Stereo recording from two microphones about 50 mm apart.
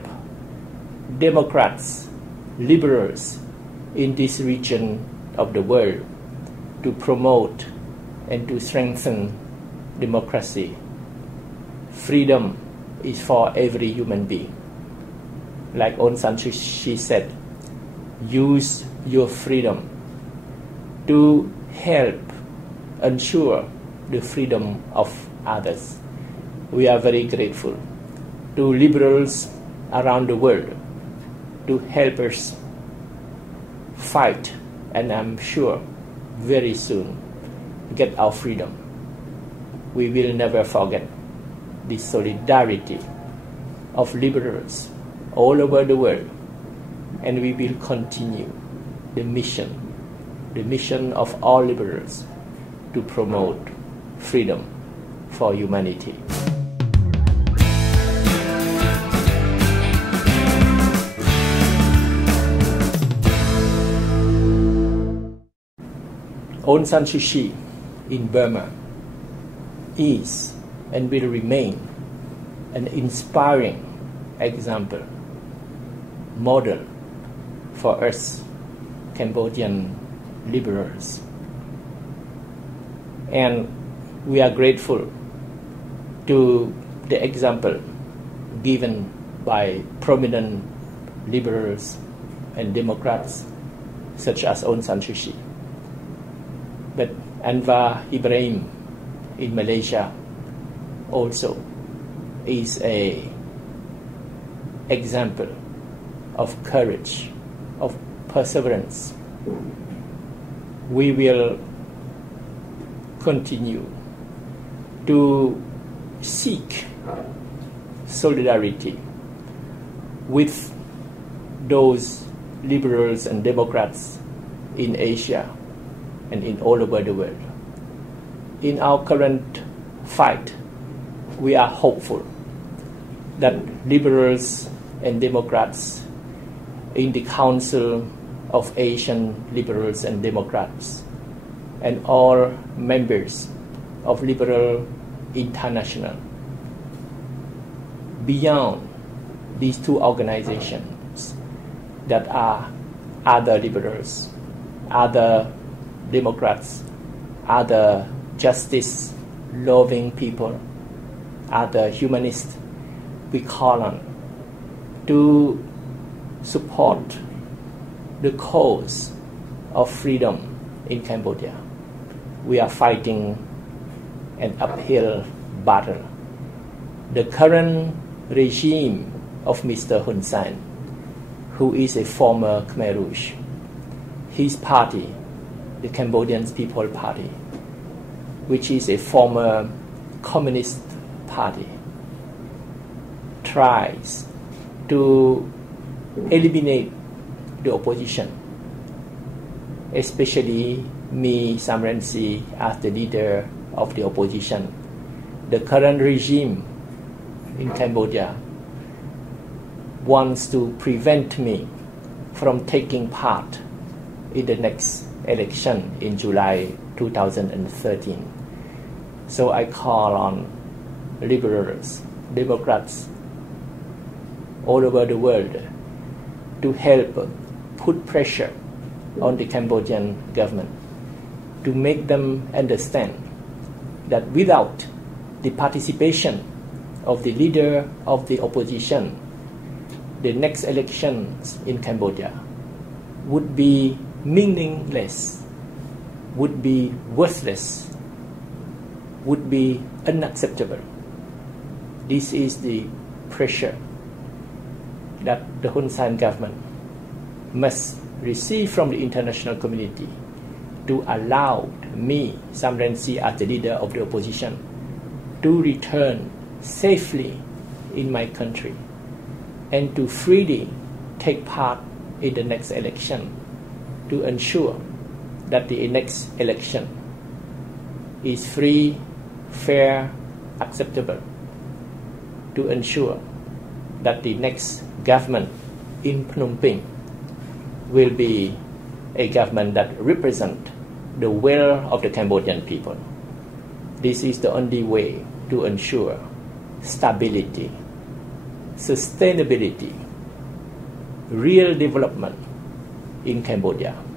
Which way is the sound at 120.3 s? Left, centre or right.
Right.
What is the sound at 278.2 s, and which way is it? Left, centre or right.
Speech, right.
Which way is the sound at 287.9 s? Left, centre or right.
Right.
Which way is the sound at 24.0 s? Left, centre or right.
Right.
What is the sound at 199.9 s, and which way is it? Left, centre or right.
Speech, right.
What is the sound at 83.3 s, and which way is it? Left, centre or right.
A man's voice, right.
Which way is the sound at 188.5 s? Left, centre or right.
Right.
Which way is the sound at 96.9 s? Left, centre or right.
Right.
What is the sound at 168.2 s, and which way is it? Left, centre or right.
A man's voice, right.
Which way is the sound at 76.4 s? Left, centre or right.
Right.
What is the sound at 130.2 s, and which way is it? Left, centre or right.
Speech, right.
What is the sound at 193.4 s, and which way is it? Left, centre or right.
Speech, right.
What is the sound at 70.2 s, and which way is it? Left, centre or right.
A man's voice, right.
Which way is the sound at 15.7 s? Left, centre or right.
Right.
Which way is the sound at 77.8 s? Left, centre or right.
Right.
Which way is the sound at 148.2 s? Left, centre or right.
Right.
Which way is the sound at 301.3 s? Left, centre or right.
Right.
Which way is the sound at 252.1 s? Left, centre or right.
Right.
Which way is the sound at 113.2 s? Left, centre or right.
Right.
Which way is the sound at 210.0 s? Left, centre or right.
Right.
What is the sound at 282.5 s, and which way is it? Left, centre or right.
Speech, right.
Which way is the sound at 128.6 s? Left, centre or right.
Right.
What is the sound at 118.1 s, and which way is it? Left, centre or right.
A man's voice, right.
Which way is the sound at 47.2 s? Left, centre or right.
Right.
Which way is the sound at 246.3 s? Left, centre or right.
Right.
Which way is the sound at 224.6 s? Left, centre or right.
Right.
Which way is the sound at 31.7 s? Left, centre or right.
Right.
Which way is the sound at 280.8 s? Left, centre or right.
Right.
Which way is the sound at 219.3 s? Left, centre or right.
Right.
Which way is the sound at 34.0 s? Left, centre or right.
Right.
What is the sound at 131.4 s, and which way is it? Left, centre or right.
A man's voice, right.